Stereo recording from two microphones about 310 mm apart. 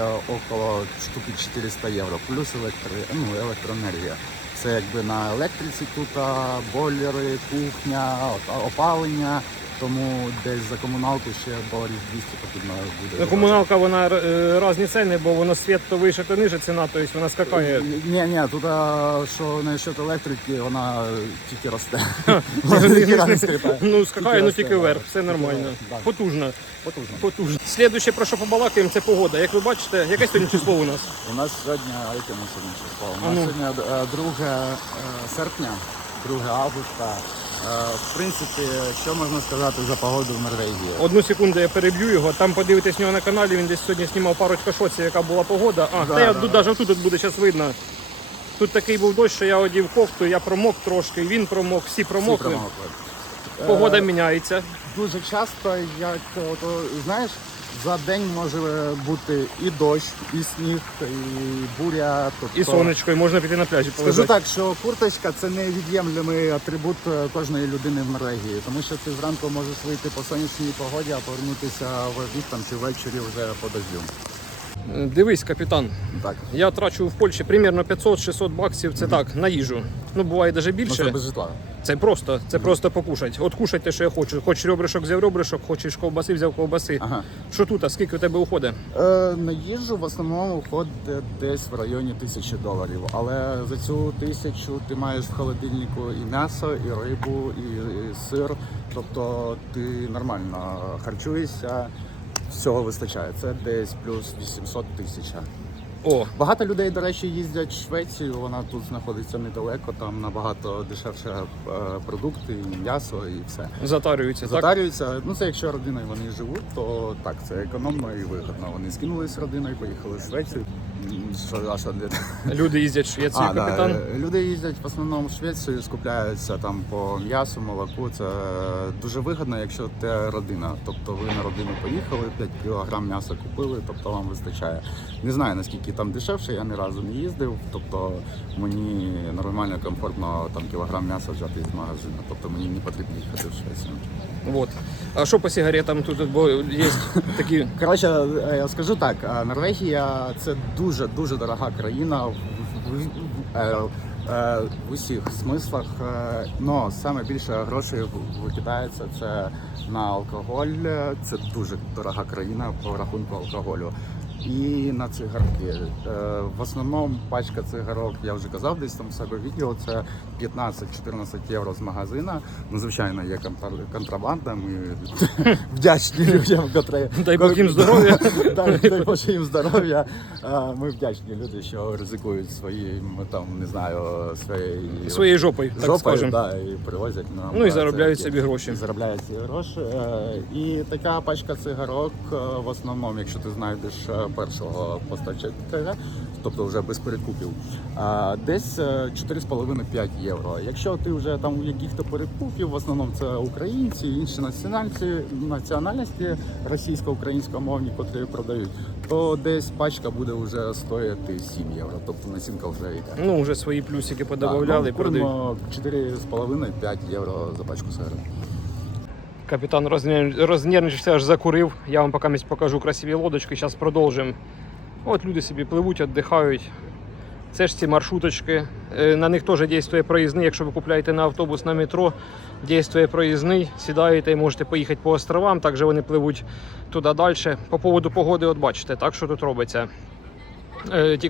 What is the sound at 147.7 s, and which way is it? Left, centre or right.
Speech, centre.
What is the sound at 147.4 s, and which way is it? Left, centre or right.
Speech, centre.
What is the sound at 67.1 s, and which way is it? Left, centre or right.
Speech, centre.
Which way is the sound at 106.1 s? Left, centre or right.
Centre.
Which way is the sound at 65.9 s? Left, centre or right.
Centre.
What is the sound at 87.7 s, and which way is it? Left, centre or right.
Speech, centre.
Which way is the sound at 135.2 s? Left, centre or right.
Centre.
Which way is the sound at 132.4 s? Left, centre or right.
Centre.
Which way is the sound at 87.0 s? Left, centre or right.
Centre.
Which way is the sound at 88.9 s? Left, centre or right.
Centre.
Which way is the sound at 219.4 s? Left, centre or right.
Centre.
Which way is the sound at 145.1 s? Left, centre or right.
Centre.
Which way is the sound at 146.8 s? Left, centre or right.
Centre.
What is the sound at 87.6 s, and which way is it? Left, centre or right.
Speech, centre.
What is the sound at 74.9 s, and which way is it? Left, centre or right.
Speech, centre.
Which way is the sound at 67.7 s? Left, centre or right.
Centre.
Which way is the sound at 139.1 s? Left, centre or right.
Centre.